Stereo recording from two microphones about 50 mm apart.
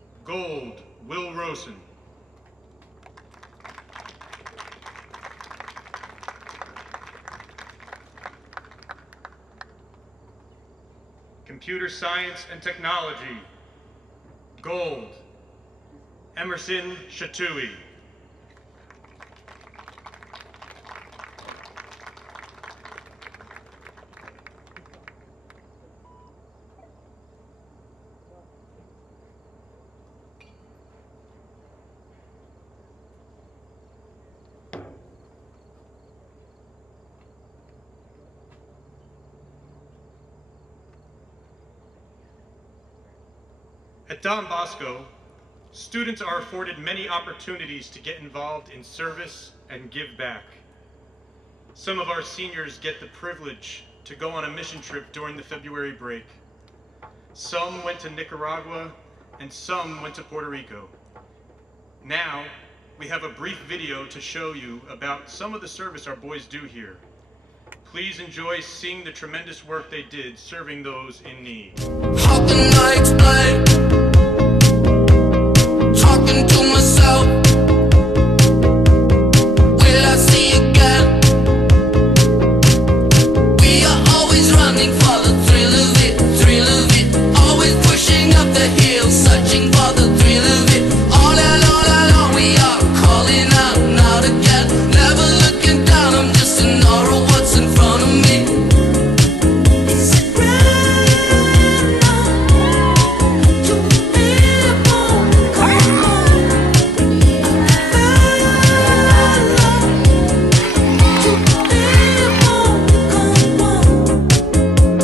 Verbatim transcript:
Gold, Will Rosen. Computer Science and Technology. Gold, Emerson Shatui. At Don Bosco, students are afforded many opportunities to get involved in service and give back. Some of our seniors get the privilege to go on a mission trip during the February break. Some went to Nicaragua and some went to Puerto Rico. Now, we have a brief video to show you about some of the service our boys do here. Please enjoy seeing the tremendous work they did serving those in need. How can I explain? Talking to myself. Will I see again? We are always running for the thrill of it, thrill of it. Always pushing up the hill, searching for the thrill of it. All along, all along we are calling out and out again. Never looking down, I'm just an aura of what's in front of me.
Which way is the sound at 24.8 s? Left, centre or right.
Centre.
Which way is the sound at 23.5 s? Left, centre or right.
Centre.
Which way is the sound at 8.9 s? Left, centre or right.
Right.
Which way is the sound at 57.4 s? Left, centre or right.
Centre.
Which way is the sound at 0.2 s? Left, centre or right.
Centre.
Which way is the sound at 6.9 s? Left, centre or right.
Centre.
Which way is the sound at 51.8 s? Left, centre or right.
Centre.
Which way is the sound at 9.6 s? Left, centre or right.
Centre.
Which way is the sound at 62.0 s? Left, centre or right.
Centre.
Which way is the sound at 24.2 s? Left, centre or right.
Right.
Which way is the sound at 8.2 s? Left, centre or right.
Centre.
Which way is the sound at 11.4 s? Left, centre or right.
Centre.